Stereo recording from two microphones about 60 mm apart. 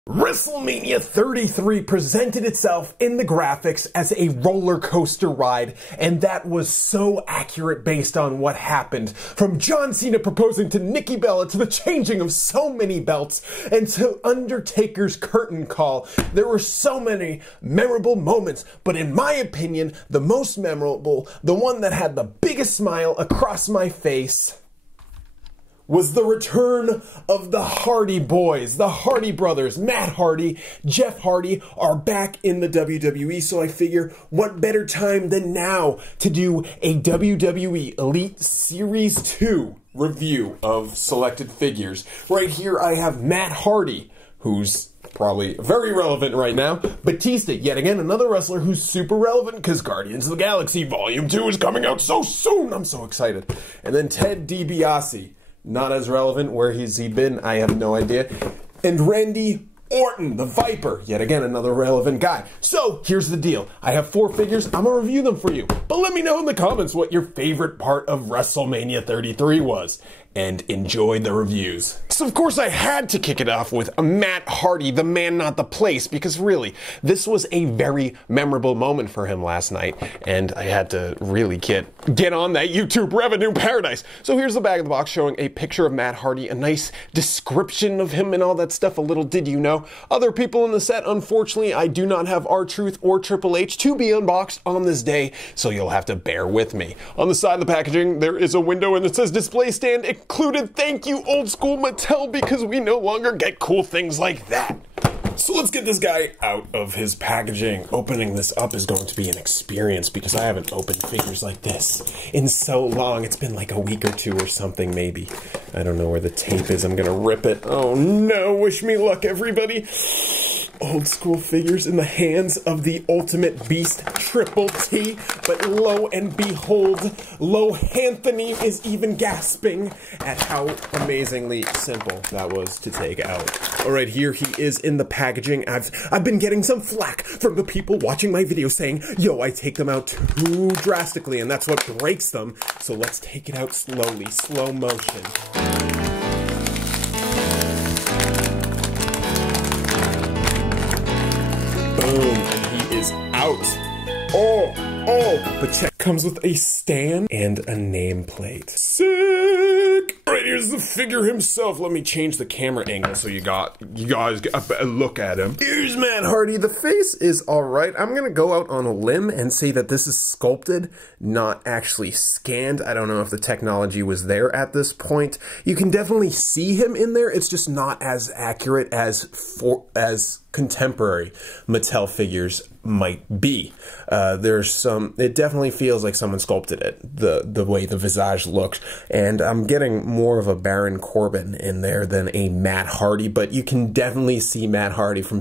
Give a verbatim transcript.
WrestleMania thirty-three presented itself in the graphics as a roller coaster ride, and that was so accurate based on what happened. From John Cena proposing to Nikki Bella, to the changing of so many belts, and to Undertaker's curtain call. There were so many memorable moments, but in my opinion, the most memorable, the one that had the biggest smile across my face, was the return of the Hardy Boys. The Hardy Brothers, Matt Hardy, Jeff Hardy, are back in the W W E, so I figure what better time than now to do a W W E Elite Series two review of selected figures. Right here I have Matt Hardy, who's probably very relevant right now. Batista, yet again another wrestler who's super relevant because Guardians of the Galaxy Volume two is coming out so soon. I'm so excited. And then Ted DiBiase. Not as relevant. Where has he been? I have no idea. And Randy Orton, the Viper. Yet again, another relevant guy. So, here's the deal. I have four figures. I'm going to review them for you. But let me know in the comments what your favorite part of WrestleMania thirty-three was. And enjoy the reviews. So, of course, I had to kick it off with Matt Hardy, the man, not the place, because really, this was a very memorable moment for him last night, and I had to really get, get on that YouTube revenue paradise. So here's the back of the box showing a picture of Matt Hardy, a nice description of him and all that stuff, a little did you know. Other people in the set, unfortunately, I do not have R-Truth or Triple H to be unboxed on this day, so you'll have to bear with me. On the side of the packaging, there is a window and it says display stand included. Thank you, old school Mattel, because we no longer get cool things like that. So let's get this guy out of his packaging. Opening this up is going to be an experience because I haven't opened figures like this in so long. It's been like a week or two or something, maybe. I don't know where the tape is. I'm gonna rip it. Oh no, wish me luck, everybody. Old school figures in the hands of the Ultimate Beast Triple T, but lo and behold, Lo Anthony is even gasping at how amazingly simple that was to take out. All right, here he is in the packaging. I've I've been getting some flack from the people watching my video saying, yo, I take them out too drastically, and that's what breaks them. So let's take it out slowly, slow motion. Boom, and he is out. Oh, oh, but check, comes with a stand and a nameplate. Sick! Right, here's the figure himself. Let me change the camera angle so you got, you guys get a look at him. Here's Matt Hardy. The face is alright. I'm gonna go out on a limb and say that this is sculpted, not actually scanned. I don't know if the technology was there at this point. You can definitely see him in there. It's just not as accurate as for as contemporary Mattel figures might be. Uh, there's some, it definitely feels like someone sculpted it, the the way the visage looks, and I'm getting more of a Baron Corbin in there than a Matt Hardy, but you can definitely see Matt Hardy from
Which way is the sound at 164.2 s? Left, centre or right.
Centre.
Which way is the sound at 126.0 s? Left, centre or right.
Right.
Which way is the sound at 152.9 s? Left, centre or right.
Right.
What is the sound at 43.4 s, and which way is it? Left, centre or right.
Speech, right.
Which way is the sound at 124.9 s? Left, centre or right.
Right.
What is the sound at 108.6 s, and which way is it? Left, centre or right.
Speech, right.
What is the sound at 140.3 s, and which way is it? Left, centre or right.
Speech, centre.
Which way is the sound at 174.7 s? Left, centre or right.
Right.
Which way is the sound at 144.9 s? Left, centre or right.
Centre.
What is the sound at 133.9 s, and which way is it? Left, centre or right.
Speech, right.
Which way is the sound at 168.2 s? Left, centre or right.
Right.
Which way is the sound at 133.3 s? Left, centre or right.
Centre.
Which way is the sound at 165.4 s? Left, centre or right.
Right.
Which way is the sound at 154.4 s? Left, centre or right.
Right.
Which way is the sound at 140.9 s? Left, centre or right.
Right.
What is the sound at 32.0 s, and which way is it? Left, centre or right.
Speech, right.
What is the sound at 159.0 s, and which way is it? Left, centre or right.
Female singing, right.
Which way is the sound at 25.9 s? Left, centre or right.
Right.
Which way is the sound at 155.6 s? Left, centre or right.
Right.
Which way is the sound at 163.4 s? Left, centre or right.
Right.